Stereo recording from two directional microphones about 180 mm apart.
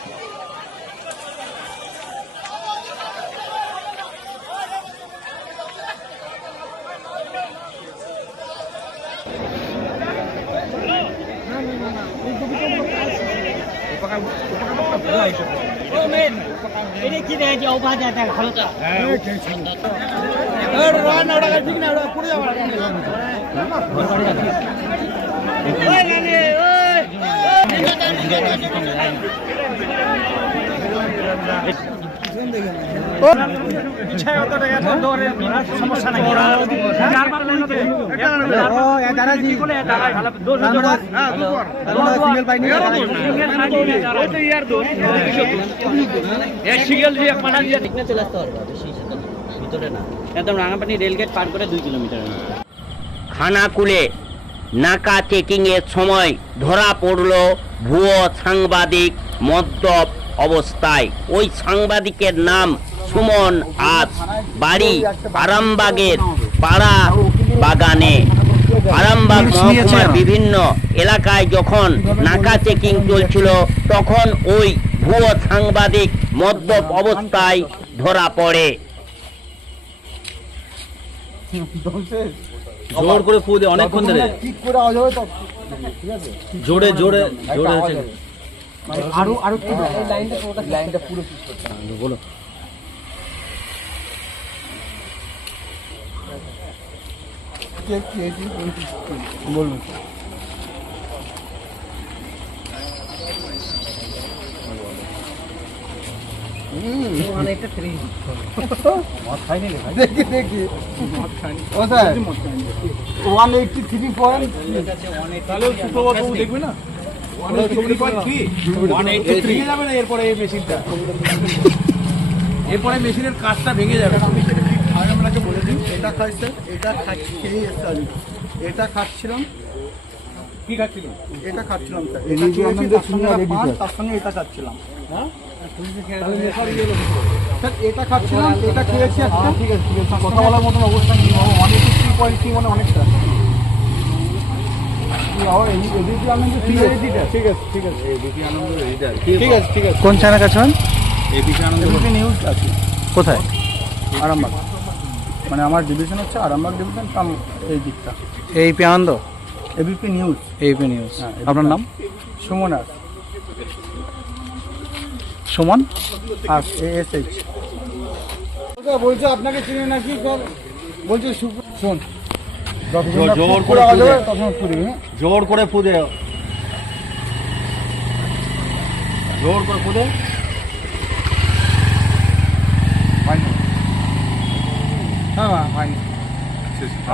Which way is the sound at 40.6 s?
20° left (ahead or behind).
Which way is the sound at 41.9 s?
15° left (ahead or behind).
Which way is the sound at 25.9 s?
45° right (ahead or behind).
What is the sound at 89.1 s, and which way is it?
Speech, 5° right (ahead or behind).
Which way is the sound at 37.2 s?
20° left (ahead or behind).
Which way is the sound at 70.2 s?
Centre (ahead or behind).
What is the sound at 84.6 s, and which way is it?
Speech, 20° right (ahead or behind).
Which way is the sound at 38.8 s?
15° left (ahead or behind).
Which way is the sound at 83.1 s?
35° left (ahead or behind).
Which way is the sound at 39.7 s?
5° left (ahead or behind).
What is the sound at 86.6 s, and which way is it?
A man's voice, 35° left (ahead or behind).